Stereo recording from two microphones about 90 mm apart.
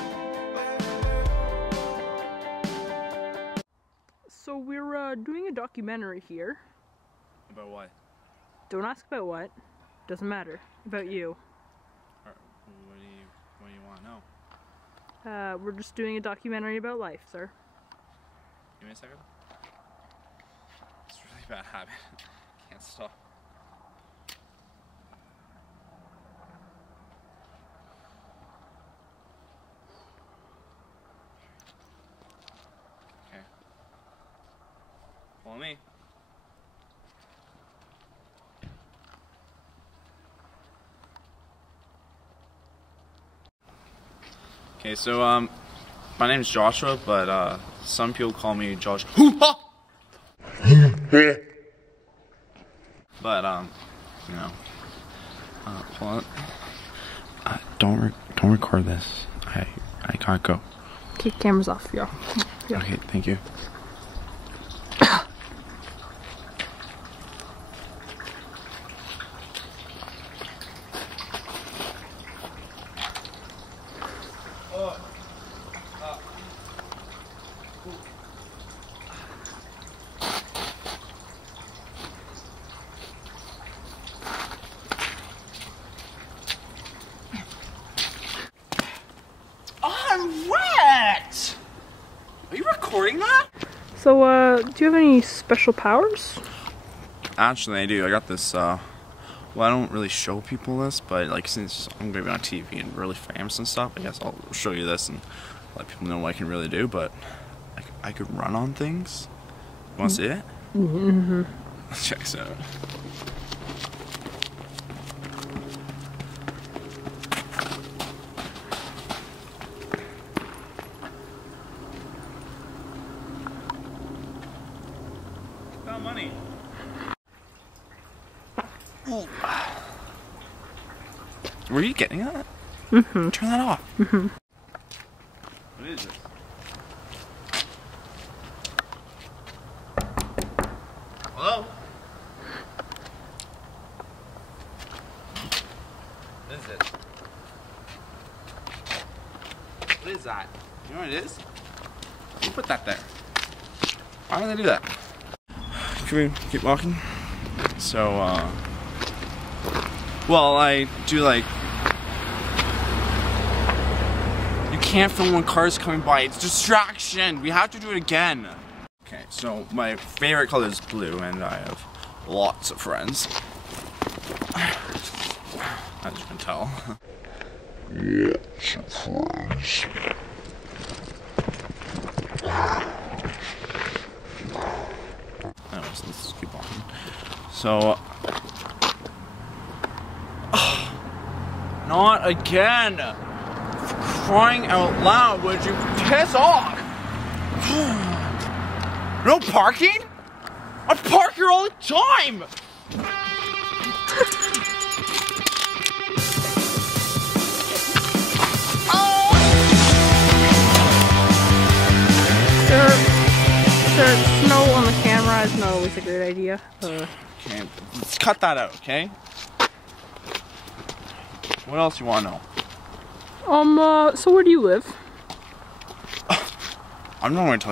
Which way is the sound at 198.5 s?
15° left (ahead or behind).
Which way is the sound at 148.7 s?
5° right (ahead or behind).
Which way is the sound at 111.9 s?
Centre (ahead or behind).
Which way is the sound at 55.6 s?
15° left (ahead or behind).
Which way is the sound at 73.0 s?
15° left (ahead or behind).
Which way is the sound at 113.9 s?
Centre (ahead or behind).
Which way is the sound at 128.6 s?
15° right (ahead or behind).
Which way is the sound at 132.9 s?
15° right (ahead or behind).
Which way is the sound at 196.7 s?
Centre (ahead or behind).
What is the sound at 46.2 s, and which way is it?
A man's voice, 10° left (ahead or behind).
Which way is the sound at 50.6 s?
20° left (ahead or behind).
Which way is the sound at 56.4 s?
15° left (ahead or behind).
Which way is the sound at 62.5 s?
15° left (ahead or behind).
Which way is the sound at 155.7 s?
Centre (ahead or behind).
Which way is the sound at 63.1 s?
20° left (ahead or behind).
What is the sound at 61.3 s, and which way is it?
Speech, 5° right (ahead or behind).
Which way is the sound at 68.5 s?
20° left (ahead or behind).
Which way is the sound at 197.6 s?
10° right (ahead or behind).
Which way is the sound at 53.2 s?
5° left (ahead or behind).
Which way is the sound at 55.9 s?
5° left (ahead or behind).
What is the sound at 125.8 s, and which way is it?
Vehicle, centre (ahead or behind).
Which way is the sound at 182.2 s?
Centre (ahead or behind).